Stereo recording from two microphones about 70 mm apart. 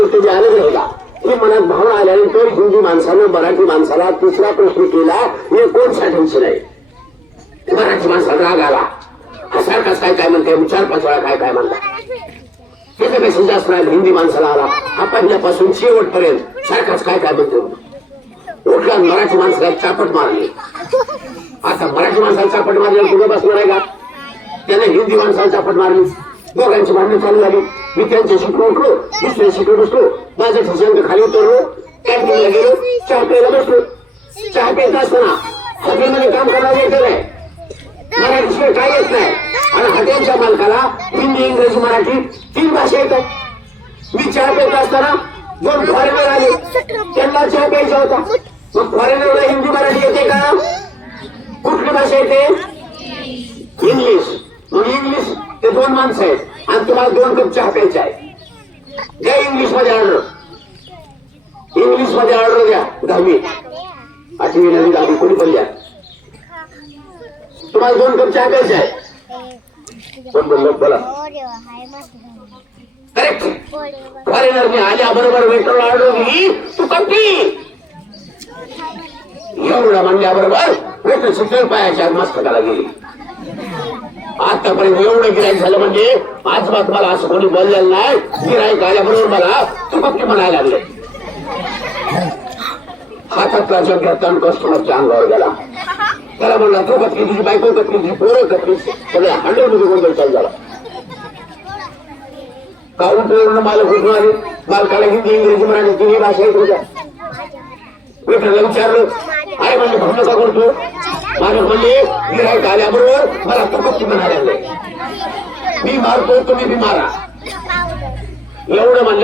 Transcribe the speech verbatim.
आलं नाही का ही मनात भावना आल्यानंतर हिंदी माणसानं मराठी माणसाला तिसरा प्रश्न केला, हे कोण टेन्शन आहे. मराठी माणसाला राग आला, हसारखास काय काय म्हणते, चार पाच वेळा काय काय म्हणला. त्याचा मेसेज असणार हिंदी माणसाला आला, हा पहिल्यापासून शेवटपर्यंत सारखाच काय काय म्हणते. उठला मराठी माणसाला चापट मारली. आता मराठी माणसाला चापट मारल्यावर कुठं बसणार आहे का, त्याने हिंदी माणसाला चापट मारली. दोघांची भांडणं चालू झाली. मी त्यांच्या शिकलो उठलो, दुसऱ्या शिकलो बसलो, माझ्या ठिकाण खाली उतरलो, कॅन्टीनला गेलो, चहा प्यायला बसलो. चहा प्यायचा असताना हॉटेलमध्ये काम करायला येते नाही, मराठीशिवाय काय येत नाही. आणि हॉटेलच्या मालकाला हिंदी इंग्रजी मराठी तीन भाषा येतात. मी चहा प्यायचा असताना दोन फॉरेनर आले, त्यांना चहा प्यायचा होता. मग फॉरेनरला हिंदी मराठी येते का, कुठली भाषा येते, इंग्लिश. मग इंग्लिश ते दोन माणसं आहेत आणि तुम्हाला दोन कप चहा प्यायचा आहे, द्या इंग्लिश मध्ये ऑर्डर. इंग्लिश मध्ये ऑर्डर द्या. दहावी आठवी नववी दहावी कोणी पण द्या. तुम्हाला दोन कप चहा प्यायचा आहे. कोण बोललो बोला. करेक्ट. फॉरेनरने आल्याबरोबर वेटरला ऑर्डर दिली, तू कपी एवढं म्हणल्याबरोबर वेटर सुटेल पायाच्या मस्तकाला गेली. आतापर्यंत एवढं गिराईक झालं म्हणजे अजिबात मला असं कोणी बोललेलं नाही. गिराईक आल्याबरोबर मला तू कपटी म्हणायला लागले. हातातला जग घेताना कस्टमरच्या अंगावर गेला. त्याला म्हणला तू कपटी तुझी बायको कपटी तुझी पोरं कपटी सगळ्या हंड्रेड गोंधळ चालू झाला. काउंटर मालक उठून आले. मालकाला हिंदी इंग्रजी मराठी तिन्ही भाषा येत होत्या. वेटरला विचारलं, अरे म्हणजे भावना का करतो. मालक म्हणले गिराईक आल्याबरोबर मला तू कपटी म्हणायला लागले. मी मारतो तुम्ही बी मारा. एवढं म्हणलं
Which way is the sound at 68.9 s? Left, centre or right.
Right.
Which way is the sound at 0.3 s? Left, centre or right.
Left.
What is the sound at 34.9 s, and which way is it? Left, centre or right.
A man's voice, left.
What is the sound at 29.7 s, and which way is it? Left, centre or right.
A man's voice, left.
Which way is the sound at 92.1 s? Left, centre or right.
Centre.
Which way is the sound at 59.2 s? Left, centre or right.
Left.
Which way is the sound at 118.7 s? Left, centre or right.
Left.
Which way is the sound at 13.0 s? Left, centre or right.
Left.